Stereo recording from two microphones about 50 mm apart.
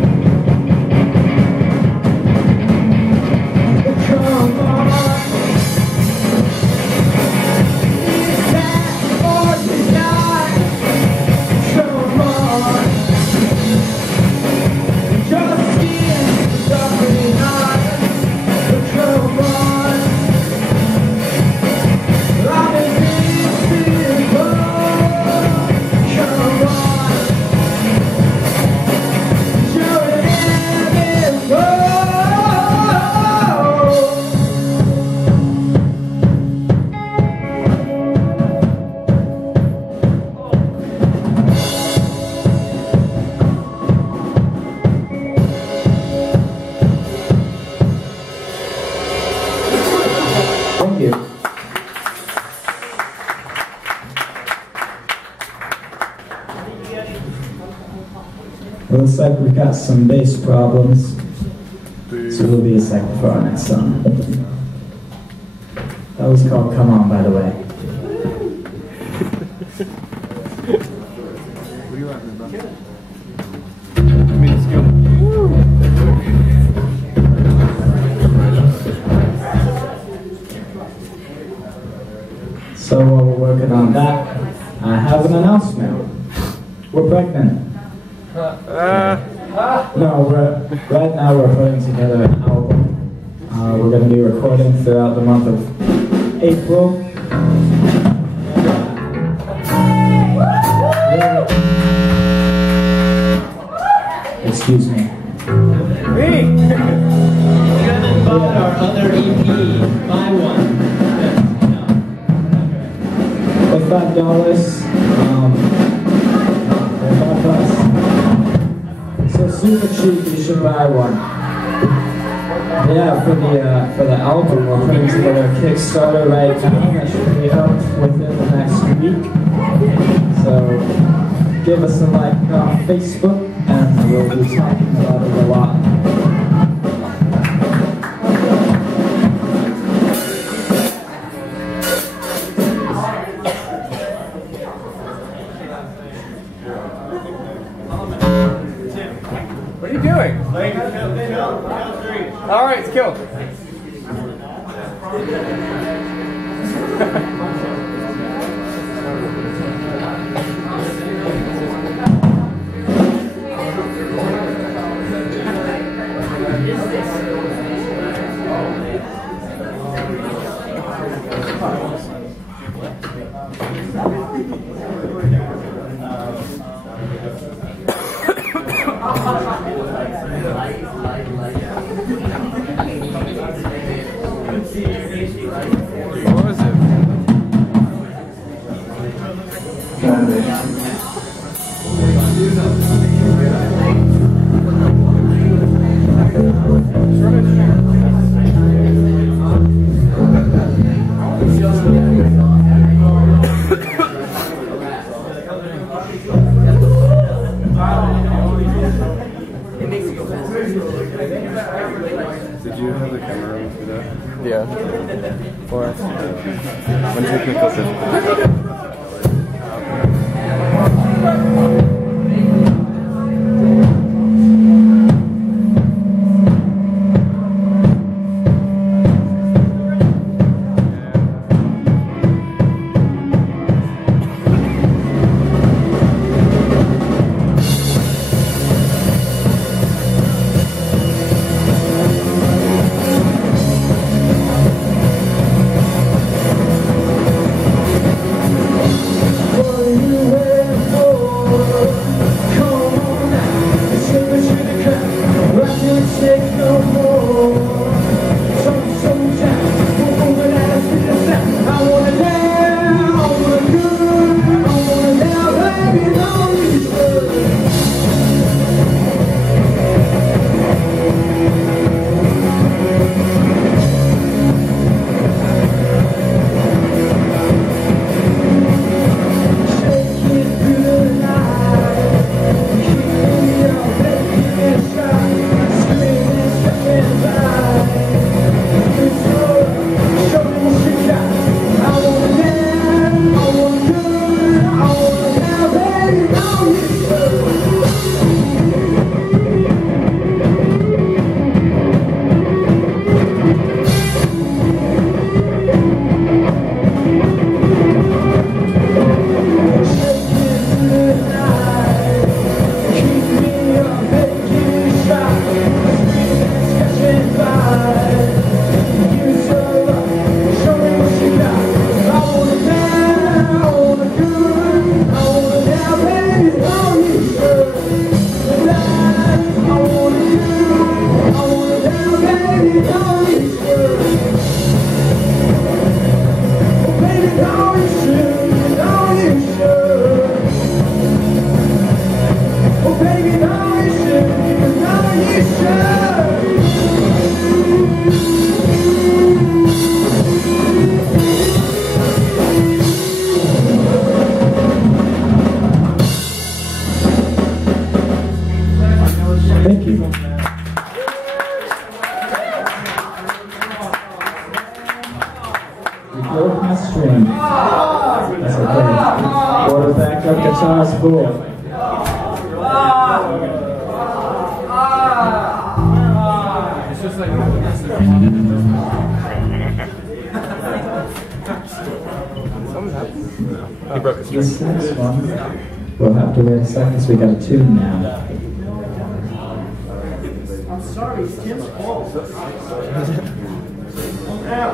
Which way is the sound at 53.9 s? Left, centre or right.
Left.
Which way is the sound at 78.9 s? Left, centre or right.
Centre.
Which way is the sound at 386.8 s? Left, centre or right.
Right.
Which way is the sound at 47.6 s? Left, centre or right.
Centre.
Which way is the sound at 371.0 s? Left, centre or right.
Right.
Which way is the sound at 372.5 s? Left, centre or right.
Centre.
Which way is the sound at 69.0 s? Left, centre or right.
Centre.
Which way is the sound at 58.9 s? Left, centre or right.
Centre.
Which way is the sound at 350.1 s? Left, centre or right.
Centre.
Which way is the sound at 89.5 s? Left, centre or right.
Centre.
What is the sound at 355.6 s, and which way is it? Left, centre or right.
Drum kit, centre.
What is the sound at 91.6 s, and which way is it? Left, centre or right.
Music, centre.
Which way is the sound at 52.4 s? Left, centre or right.
Left.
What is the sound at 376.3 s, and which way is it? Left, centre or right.
Music, centre.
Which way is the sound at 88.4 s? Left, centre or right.
Centre.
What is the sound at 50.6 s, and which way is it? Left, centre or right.
Drum, centre.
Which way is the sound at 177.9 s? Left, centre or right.
Left.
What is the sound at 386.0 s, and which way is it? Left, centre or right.
Speech, centre.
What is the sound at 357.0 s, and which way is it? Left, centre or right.
Music, centre.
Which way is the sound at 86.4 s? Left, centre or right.
Centre.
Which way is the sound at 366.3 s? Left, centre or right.
Centre.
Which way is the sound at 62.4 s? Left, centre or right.
Centre.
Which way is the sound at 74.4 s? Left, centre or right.
Centre.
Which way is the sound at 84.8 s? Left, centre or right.
Centre.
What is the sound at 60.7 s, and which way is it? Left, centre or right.
Speech, centre.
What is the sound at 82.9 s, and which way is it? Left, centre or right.
Music, centre.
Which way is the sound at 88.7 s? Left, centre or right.
Centre.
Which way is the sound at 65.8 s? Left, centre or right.
Centre.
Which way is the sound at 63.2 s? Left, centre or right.
Centre.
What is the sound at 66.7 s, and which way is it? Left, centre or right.
A man's voice, centre.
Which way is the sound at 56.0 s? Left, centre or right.
Left.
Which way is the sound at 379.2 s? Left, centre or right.
Centre.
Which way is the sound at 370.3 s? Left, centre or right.
Centre.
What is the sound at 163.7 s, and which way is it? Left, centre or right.
Music, centre.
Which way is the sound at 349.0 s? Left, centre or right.
Centre.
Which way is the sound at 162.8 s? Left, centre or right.
Centre.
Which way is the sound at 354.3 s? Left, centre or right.
Centre.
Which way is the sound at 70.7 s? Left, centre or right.
Right.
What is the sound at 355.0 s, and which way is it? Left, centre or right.
Music, centre.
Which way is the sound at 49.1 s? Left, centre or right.
Centre.